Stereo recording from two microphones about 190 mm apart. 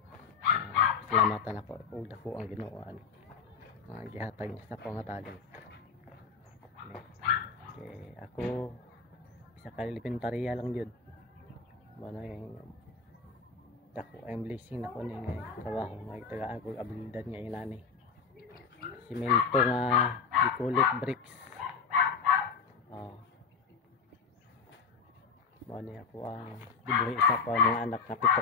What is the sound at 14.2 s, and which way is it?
Speech, 10° right (ahead or behind).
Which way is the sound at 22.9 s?
25° left (ahead or behind).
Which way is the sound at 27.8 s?
40° left (ahead or behind).